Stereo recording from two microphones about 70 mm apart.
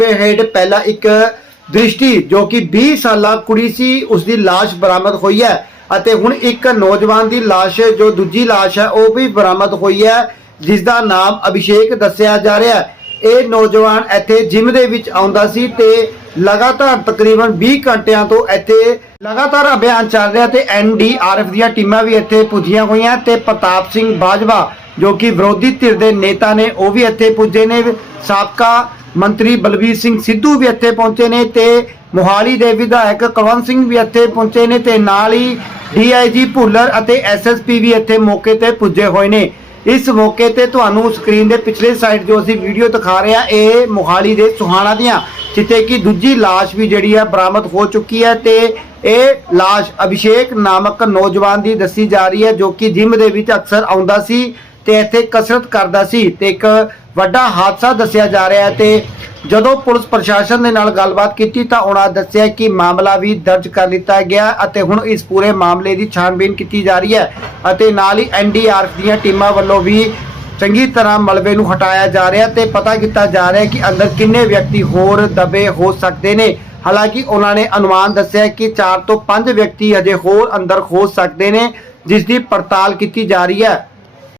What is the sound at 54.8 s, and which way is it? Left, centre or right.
Speech, left.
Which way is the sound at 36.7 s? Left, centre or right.
Centre.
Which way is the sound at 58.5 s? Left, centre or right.
Left.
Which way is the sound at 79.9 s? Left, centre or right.
Centre.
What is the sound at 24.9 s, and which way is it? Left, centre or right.
A man's voice, left.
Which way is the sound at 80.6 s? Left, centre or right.
Left.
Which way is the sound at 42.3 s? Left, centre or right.
Left.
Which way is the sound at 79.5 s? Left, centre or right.
Left.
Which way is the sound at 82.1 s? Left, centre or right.
Left.